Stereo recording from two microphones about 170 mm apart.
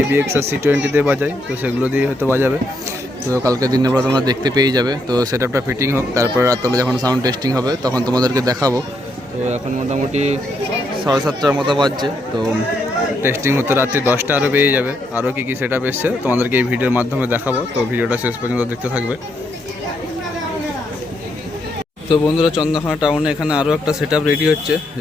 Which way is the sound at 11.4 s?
25° right (ahead or behind).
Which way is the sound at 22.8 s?
5° right (ahead or behind).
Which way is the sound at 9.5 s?
40° right (ahead or behind).